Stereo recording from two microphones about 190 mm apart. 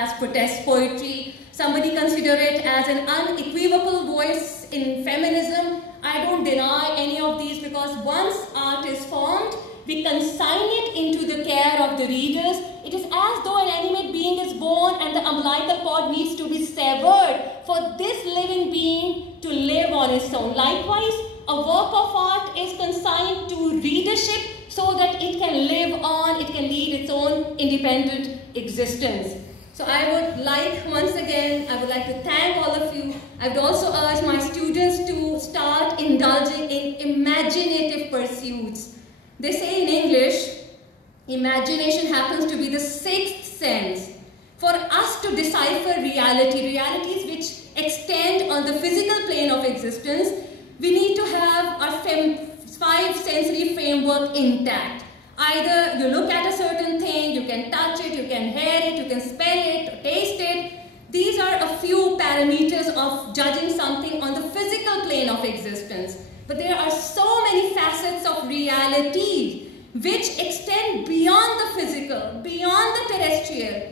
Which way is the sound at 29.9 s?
50° left (ahead or behind).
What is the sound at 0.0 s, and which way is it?
A woman's voice, 50° left (ahead or behind).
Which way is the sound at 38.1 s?
60° left (ahead or behind).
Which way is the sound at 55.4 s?
60° left (ahead or behind).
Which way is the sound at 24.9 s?
25° left (ahead or behind).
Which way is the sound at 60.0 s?
60° left (ahead or behind).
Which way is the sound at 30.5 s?
60° left (ahead or behind).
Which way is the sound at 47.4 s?
55° left (ahead or behind).